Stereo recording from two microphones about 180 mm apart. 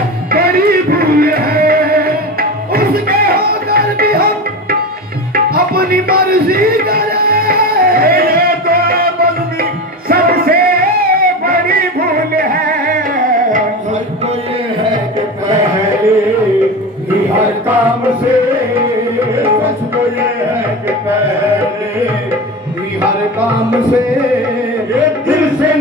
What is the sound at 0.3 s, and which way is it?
Music, 55° right (ahead or behind).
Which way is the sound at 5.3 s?
55° right (ahead or behind).